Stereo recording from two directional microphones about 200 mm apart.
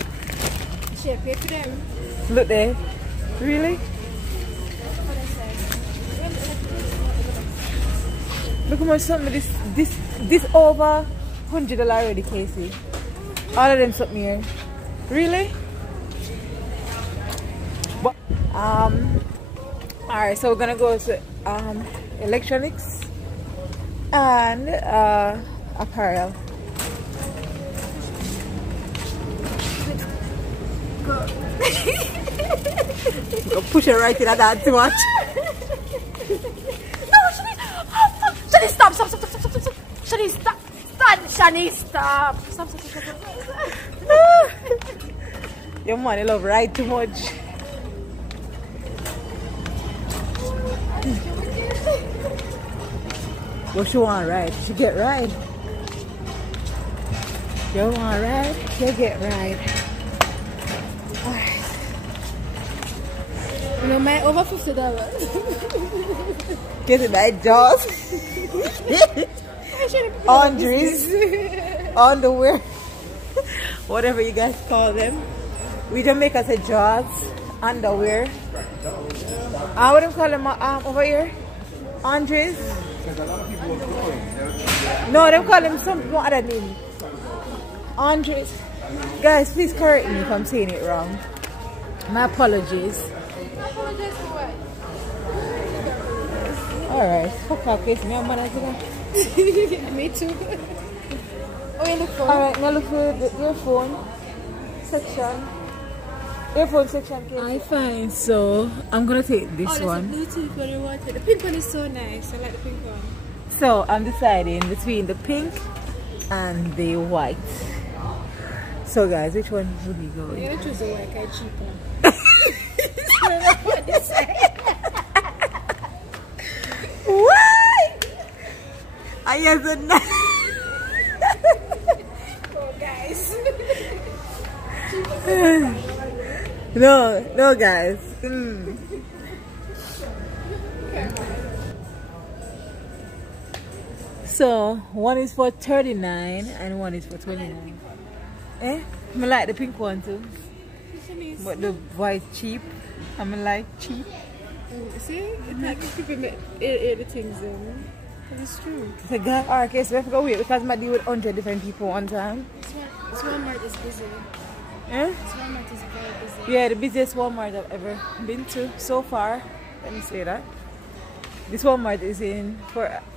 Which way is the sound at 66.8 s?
15° left (ahead or behind).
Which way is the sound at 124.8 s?
10° left (ahead or behind).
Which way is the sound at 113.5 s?
5° left (ahead or behind).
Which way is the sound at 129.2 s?
20° left (ahead or behind).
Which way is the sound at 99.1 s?
40° right (ahead or behind).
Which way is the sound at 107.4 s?
25° left (ahead or behind).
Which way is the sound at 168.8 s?
Centre (ahead or behind).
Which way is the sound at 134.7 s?
10° left (ahead or behind).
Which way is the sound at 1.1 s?
35° right (ahead or behind).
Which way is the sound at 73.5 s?
5° left (ahead or behind).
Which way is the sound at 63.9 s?
45° right (ahead or behind).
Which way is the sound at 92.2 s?
20° left (ahead or behind).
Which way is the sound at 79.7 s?
10° left (ahead or behind).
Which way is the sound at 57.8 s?
5° left (ahead or behind).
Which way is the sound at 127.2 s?
10° left (ahead or behind).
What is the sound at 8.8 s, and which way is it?
A woman's voice, centre (ahead or behind).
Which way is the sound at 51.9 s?
20° left (ahead or behind).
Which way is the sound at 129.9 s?
15° left (ahead or behind).